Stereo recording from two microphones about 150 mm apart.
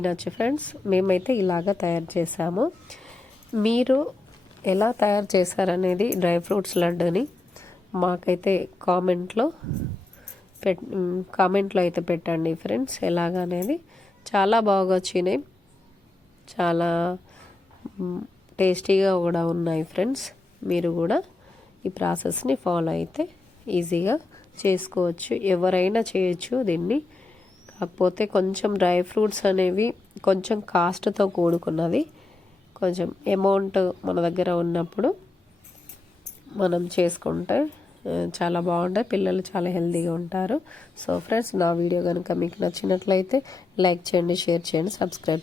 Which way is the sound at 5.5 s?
5° left (ahead or behind).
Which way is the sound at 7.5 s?
20° left (ahead or behind).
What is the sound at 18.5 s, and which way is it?
A woman's voice, 10° left (ahead or behind).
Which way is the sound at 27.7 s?
10° left (ahead or behind).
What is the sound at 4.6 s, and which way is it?
Speech, 15° left (ahead or behind).